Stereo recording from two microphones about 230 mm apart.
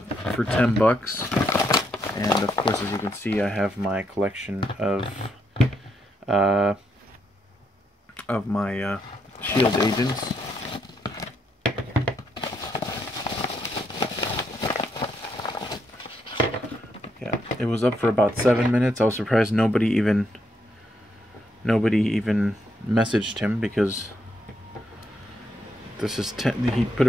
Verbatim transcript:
for ten bucks. And of course, as you can see, I have my collection of uh, of my uh, Shield agents. Yeah, it was up for about seven minutes. I was surprised nobody even nobody even messaged him, because this is ten, he put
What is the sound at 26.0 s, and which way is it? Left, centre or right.
Speech, centre.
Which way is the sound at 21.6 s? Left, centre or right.
Centre.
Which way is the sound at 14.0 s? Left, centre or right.
Centre.